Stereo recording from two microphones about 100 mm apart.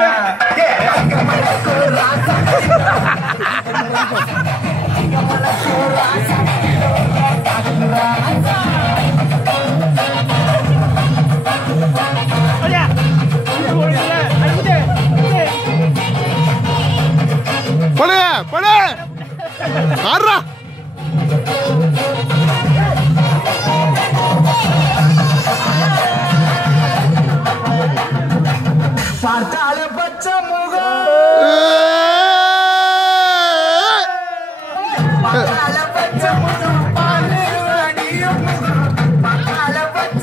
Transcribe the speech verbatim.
पड़े पड़े मार रहा पाताल बच्चा मुगा पाताल बच्चा मुगा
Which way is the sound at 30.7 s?
30° left (ahead or behind).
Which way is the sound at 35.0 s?
30° left (ahead or behind).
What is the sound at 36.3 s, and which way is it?
Music, 20° left (ahead or behind).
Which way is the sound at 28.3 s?
30° left (ahead or behind).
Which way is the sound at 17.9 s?
5° left (ahead or behind).